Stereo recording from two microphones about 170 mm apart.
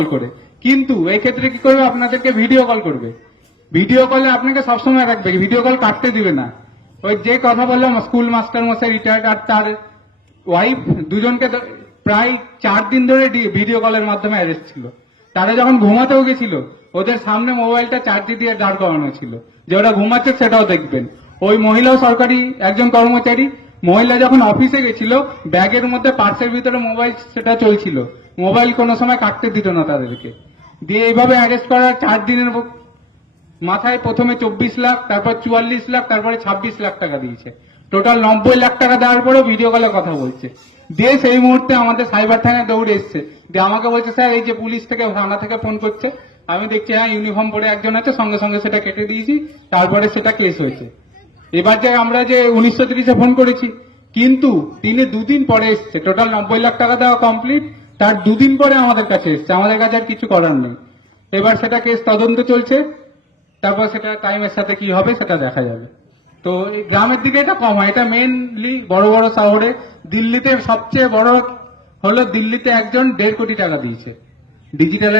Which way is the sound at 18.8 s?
30° left (ahead or behind).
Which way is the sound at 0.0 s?
25° left (ahead or behind).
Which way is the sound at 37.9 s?
30° left (ahead or behind).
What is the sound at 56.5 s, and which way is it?
A man's voice, 30° left (ahead or behind).